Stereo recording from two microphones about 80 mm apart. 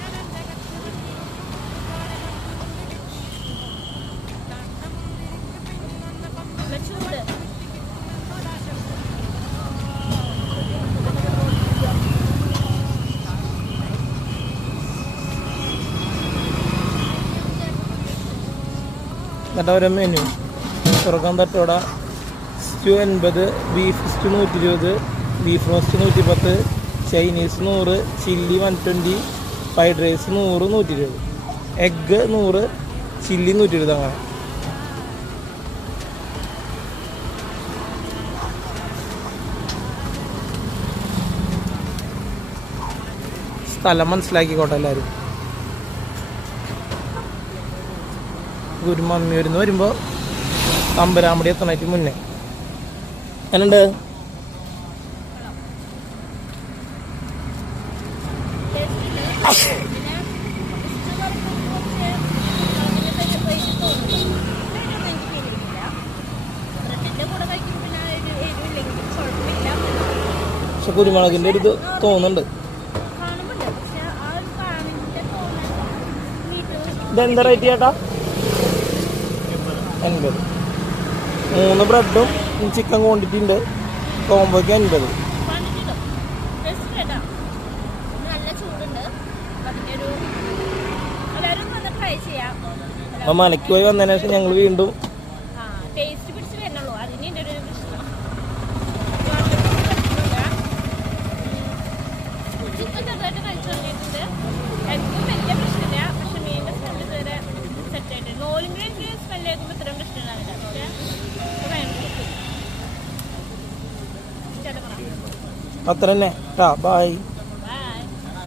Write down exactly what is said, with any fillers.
എന്നിട്ട് ഒരു മെനു തുറക്കാൻ തട്ടോട സ്റ്റു എൺപത്, ബീഫ് സ്റ്റു നൂറ്റി ഇരുപത്, ബീഫ് റോസ്റ്റ് നൂറ്റി പത്ത്, ചൈനീസ് നൂറ്, chilli one twenty, fried rice നൂറ് നൂറ്റി ഇരുപത്, എഗ്ഗ് നൂറ്, ചില്ലി നൂറ്റി ഇരുപത്. അങ്ങനെ സ്ഥലം മനസ്സിലാക്കിക്കോട്ടെ എല്ലാവരും. ഒരു മമ്മി വരുന്ന വരുമ്പോൾ തമ്പരാമ്പടി എത്തണായിട്ട് മുന്നേ എന്നുണ്ട് പക്ഷെ കുരുമുളകിൻ്റെ ഒരു ഇത് തോന്നുന്നുണ്ട്. ഇതെന്താ റേറ്റ് ചേട്ടാ? എൺപത്. മൂന്ന് ബ്രെഡും ചിക്കൻ ക്വാണ്ടിറ്റി ഉണ്ട്. കോമ്പോയ്ക്ക് എൺപത്. അപ്പം മലയ്ക്ക് പോയി വന്നതിന് ശേഷം ഞങ്ങൾ വീണ്ടും അത്ര തന്നെ. ബായ്.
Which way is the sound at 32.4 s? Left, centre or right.
Left.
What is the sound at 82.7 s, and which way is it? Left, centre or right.
Speech, left.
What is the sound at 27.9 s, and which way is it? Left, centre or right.
Speech, left.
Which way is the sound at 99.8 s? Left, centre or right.
Centre.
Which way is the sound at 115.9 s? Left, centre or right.
Left.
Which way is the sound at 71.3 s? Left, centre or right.
Left.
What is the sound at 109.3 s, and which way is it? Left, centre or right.
Speech, centre.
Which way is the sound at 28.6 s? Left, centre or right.
Left.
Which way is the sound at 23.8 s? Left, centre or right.
Left.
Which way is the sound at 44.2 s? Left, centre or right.
Centre.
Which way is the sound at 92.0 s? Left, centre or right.
Left.